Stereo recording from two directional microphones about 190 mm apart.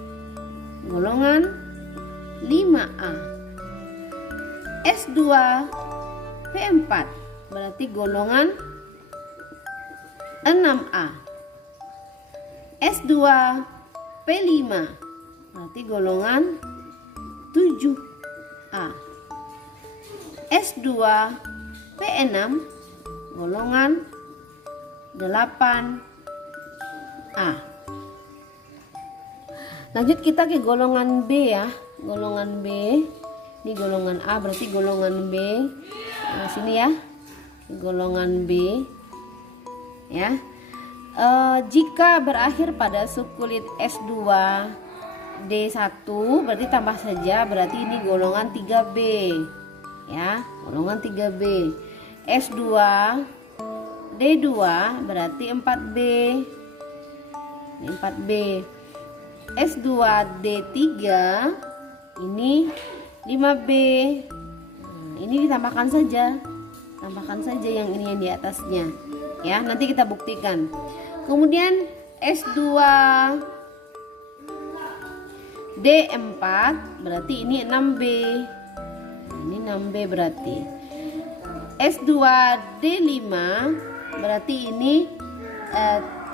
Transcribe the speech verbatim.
Golongan lima A. S dua P empat berarti golongan enam A. S dua P lima berarti golongan tujuh A. S dua P enam golongan delapan A. Lanjut kita ke golongan B ya. Golongan B. Ini golongan A berarti golongan B. Nah, sini ya. Golongan B. Ya. E, jika berakhir pada subkulit S dua D satu berarti tambah saja, berarti ini golongan tiga B. Ya, golongan tiga B. S dua D dua berarti empat B. Ini empat B. S dua D tiga ini lima B. Nah, ini ditambahkan saja. Tambahkan saja yang ini yang di atasnya. Ya, nanti kita buktikan. Kemudian S dua D empat berarti ini enam B. Ini enam B berarti. S dua D lima berarti ini eh,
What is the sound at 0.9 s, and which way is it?
Speech, 45° left (ahead or behind).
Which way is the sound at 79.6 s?
30° left (ahead or behind).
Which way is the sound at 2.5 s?
40° left (ahead or behind).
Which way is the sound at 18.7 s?
40° left (ahead or behind).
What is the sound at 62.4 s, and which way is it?
A woman's voice, 30° left (ahead or behind).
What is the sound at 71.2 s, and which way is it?
A child's voice, 45° left (ahead or behind).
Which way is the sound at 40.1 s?
40° left (ahead or behind).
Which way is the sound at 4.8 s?
40° left (ahead or behind).